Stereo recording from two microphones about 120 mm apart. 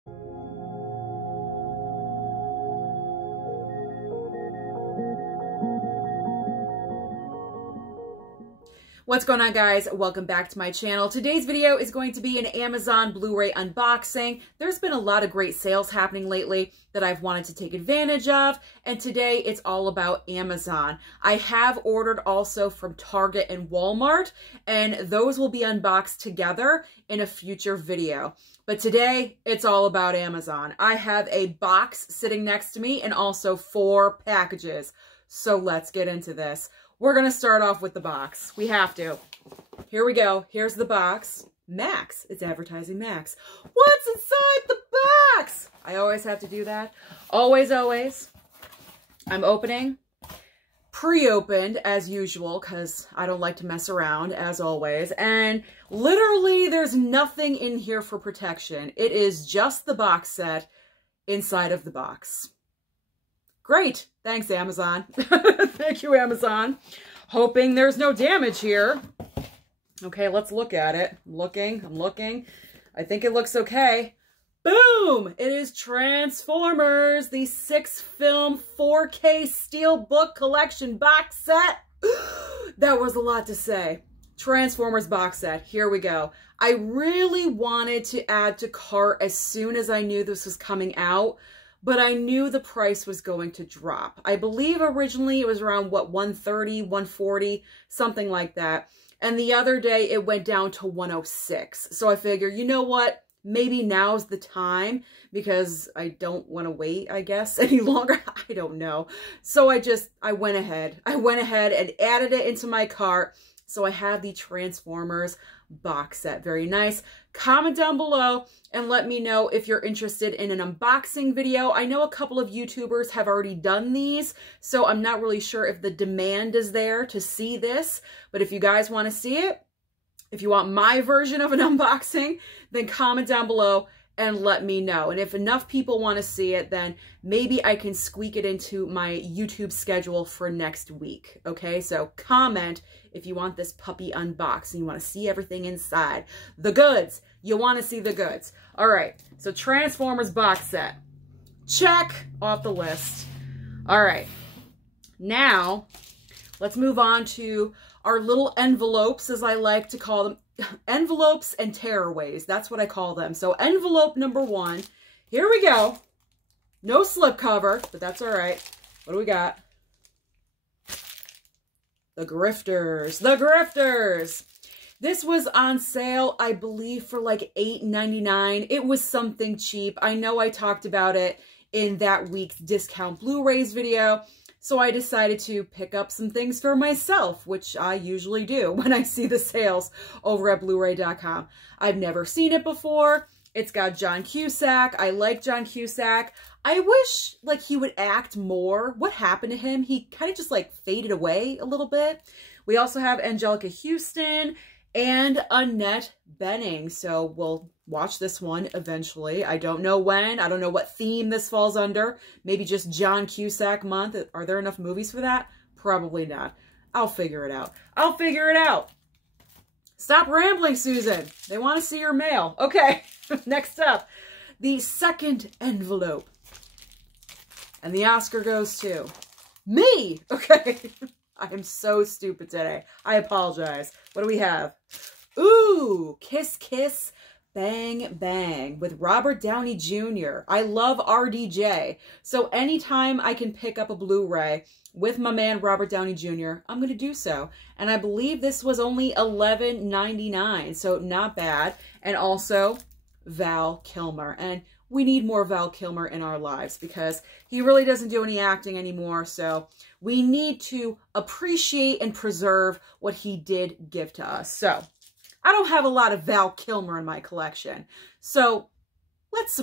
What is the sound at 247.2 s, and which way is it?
A woman's voice, 30° right (ahead or behind).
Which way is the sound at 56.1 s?
30° right (ahead or behind).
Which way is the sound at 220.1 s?
30° right (ahead or behind).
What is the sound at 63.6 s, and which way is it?
A woman's voice, 30° right (ahead or behind).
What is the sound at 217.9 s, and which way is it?
Speech, 20° right (ahead or behind).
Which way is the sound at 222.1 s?
15° right (ahead or behind).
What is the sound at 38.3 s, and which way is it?
Speech, 5° right (ahead or behind).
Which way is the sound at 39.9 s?
35° right (ahead or behind).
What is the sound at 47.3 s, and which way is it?
A woman's voice, 10° right (ahead or behind).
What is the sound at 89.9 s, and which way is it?
Speech, 35° right (ahead or behind).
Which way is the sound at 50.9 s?
25° right (ahead or behind).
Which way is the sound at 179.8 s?
30° right (ahead or behind).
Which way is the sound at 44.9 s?
30° right (ahead or behind).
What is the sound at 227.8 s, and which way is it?
Speech, 30° right (ahead or behind).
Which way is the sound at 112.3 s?
30° right (ahead or behind).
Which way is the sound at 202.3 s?
25° right (ahead or behind).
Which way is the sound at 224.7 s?
30° right (ahead or behind).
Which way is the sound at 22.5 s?
30° right (ahead or behind).